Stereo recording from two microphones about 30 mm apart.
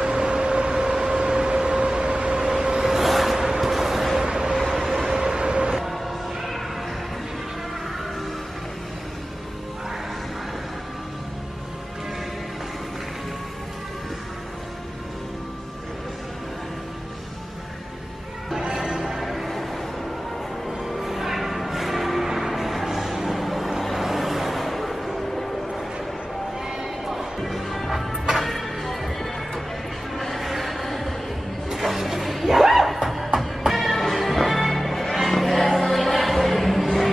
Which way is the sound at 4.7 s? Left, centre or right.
Centre.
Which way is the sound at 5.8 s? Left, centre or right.
Centre.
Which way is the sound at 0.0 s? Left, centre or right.
Right.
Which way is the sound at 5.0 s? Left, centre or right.
Right.